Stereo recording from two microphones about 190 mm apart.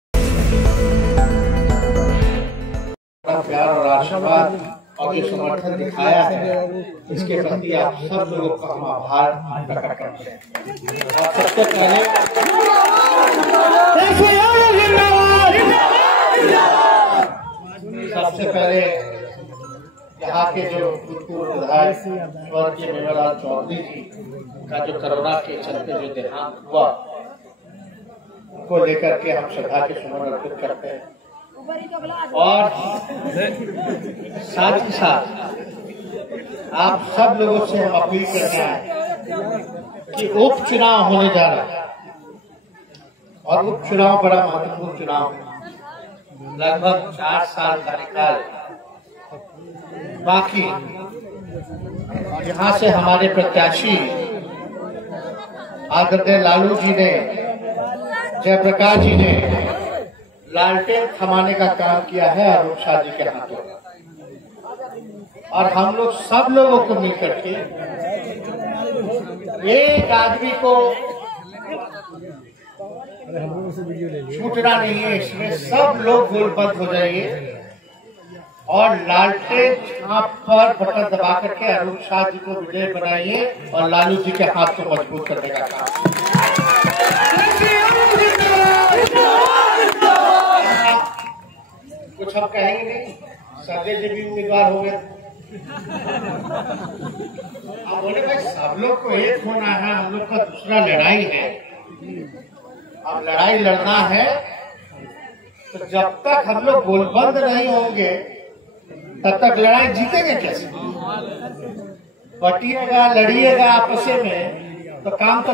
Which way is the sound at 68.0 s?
55° right (ahead or behind).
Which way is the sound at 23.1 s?
25° right (ahead or behind).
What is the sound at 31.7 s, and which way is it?
A man's voice, 35° right (ahead or behind).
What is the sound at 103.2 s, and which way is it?
A man's voice, 30° right (ahead or behind).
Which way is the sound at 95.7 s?
55° left (ahead or behind).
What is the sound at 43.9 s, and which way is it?
A man's voice, 20° right (ahead or behind).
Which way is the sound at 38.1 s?
40° right (ahead or behind).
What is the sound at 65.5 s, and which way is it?
Speech, 25° right (ahead or behind).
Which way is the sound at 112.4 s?
15° right (ahead or behind).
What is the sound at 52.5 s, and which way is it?
Speech, 25° right (ahead or behind).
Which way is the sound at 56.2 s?
15° right (ahead or behind).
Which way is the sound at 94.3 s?
45° right (ahead or behind).